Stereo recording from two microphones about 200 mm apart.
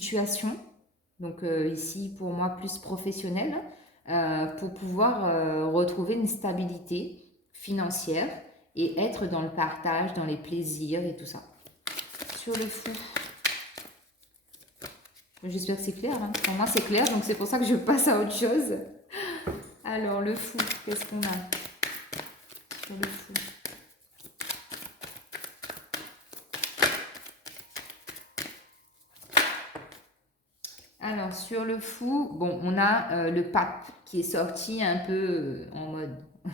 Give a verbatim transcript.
situation, donc euh, ici pour moi plus professionnelle, euh, pour pouvoir euh, retrouver une stabilité financière et être dans le partage, dans les plaisirs et tout ça. Sur le fou. J'espère que c'est clair, hein. Pour moi c'est clair, donc c'est pour ça que je passe à autre chose. Alors le fou, qu'est-ce qu'on a sur le fou? Alors sur le fou, bon, on a euh, le pape qui est sorti un peu euh, en mode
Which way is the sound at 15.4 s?
30° left (ahead or behind).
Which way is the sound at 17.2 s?
30° left (ahead or behind).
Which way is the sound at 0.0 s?
35° left (ahead or behind).